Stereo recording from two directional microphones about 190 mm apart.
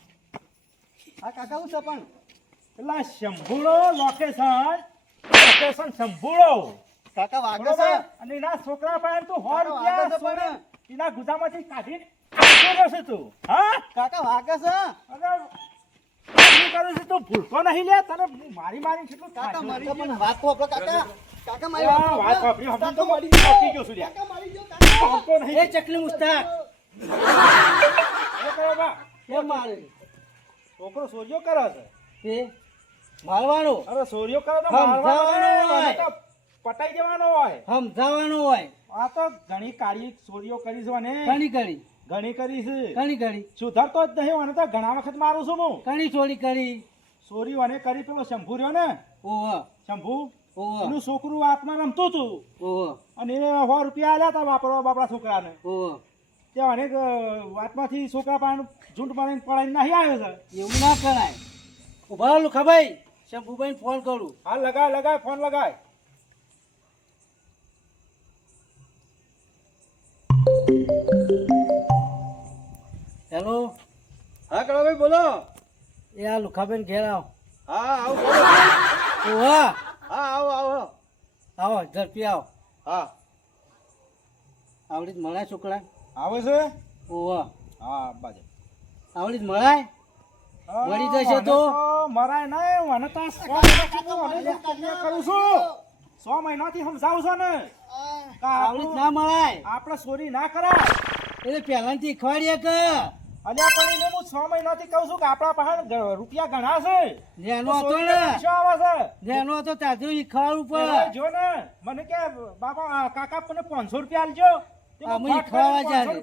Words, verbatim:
આ કાકા હું છે પણ પેલા શંભુળો લોકેશન લોકેશન શંભુળો કાકા વાગે છે અને એના છોકરા પણ તું સો રૂપિયા સોને એના ગુદામાંથી કાઢી આજો છે તું હા કાકા વાગે છે અરે શું કરું છું તું ભૂલતો નહીં લે તને મારી મારી કેટલું કાકા મારી પણ વાત તો આપણો કાકા કાકા મારી વાત આપણી હમ તો મારી કાકી ગયો છું લે કાકા મારી ગયો કાકા તો નહીં એ ચકલી મુસ્તાક એ કરો બા કે મારે છોકરો સોરિયો કરે છે એ મારવાનો અરે સોરિયો કરે તો મારવાનો હોય તો પટાઈ જવાનો હોય સમજાવવાનો હોય આ તો ઘણી કાળી સોરિયો કરી છે ને ઘણી કરી ઘણી કરી છે ઘણી કરી સુધરતો જ નહીં અને તો ઘણા વખત મારું છું હું ઘણી ચોરી કરી ચોરી અને કરી પેલો શંભુ રહ્યો ને ઓહો શંભુ ઓહો એનું છોકરું આત્મા રમતું હતું ઓહો અને એને સો રૂપિયા આલ્યા હતા વાપરવા બાપડા છોકરાને ઓહો તે અનેક વાતમાંથી છોકરા પણ ઝૂંટ મારીને પડાઈને નહીં આવ્યો છે એવું ના કરાય ઉભા રહો ખભાઈ શંભુભાઈને ફોન કરું હા લગાય લગાય ફોન લગાય હેલો હા કળાભાઈ બોલો એ આ લુખાબેન ઘેર આવો હા આવો બોલો ઓહા હા આવો આવો આવો ઝડપી આવો હા આવડી મળાય છોકરા આવે છે ઓહા હા બાજુ આવડી મળાય મળી જશે તો મરાય નહીં મને તો કરું છું સો મહિનાથી સમજાવું છો ને આવડી ના મળાય આપણે ચોરી ના કરાય એટલે પહેલાથી ખવાડીએ કે અલ્યા પણ એને હું છ મહિનાથી કહું છું કે આપણા પાસે રૂપિયા ઘણા છે જેનો હતો ને શું આવે છે જેનો હતો તાજો ઈખવાડ ઉપર જો ને મને કે બાપા કાકા મને પાંચસો રૂપિયા આલજો અમે ઈખવાડવા જાય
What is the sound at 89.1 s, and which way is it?
Speech, centre (ahead or behind).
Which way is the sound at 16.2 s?
Centre (ahead or behind).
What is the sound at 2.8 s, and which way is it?
Whip, centre (ahead or behind).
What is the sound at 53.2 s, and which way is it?
Speech, 25° left (ahead or behind).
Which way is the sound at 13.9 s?
15° left (ahead or behind).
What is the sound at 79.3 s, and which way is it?
Speech, 5° right (ahead or behind).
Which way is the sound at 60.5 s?
Centre (ahead or behind).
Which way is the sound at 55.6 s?
10° left (ahead or behind).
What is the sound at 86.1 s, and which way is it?
A man's voice, 10° left (ahead or behind).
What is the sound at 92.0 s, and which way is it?
A man's voice, 10° left (ahead or behind).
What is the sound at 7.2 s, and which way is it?
Speech, 15° left (ahead or behind).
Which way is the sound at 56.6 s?
25° left (ahead or behind).